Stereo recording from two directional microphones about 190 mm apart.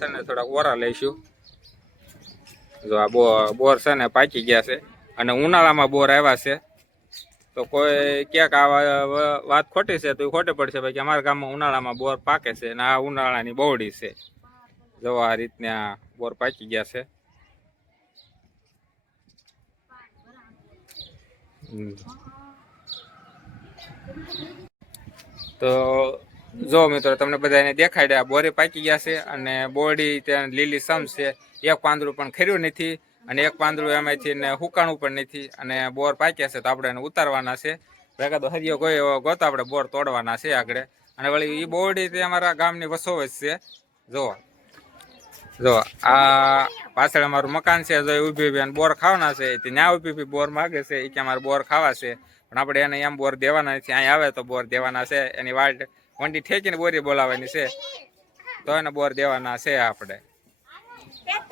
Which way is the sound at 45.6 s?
Centre (ahead or behind).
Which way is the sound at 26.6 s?
10° left (ahead or behind).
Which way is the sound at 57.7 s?
20° right (ahead or behind).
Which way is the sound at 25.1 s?
5° left (ahead or behind).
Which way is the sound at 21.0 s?
35° right (ahead or behind).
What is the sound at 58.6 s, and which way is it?
Speech, centre (ahead or behind).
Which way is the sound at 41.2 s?
Centre (ahead or behind).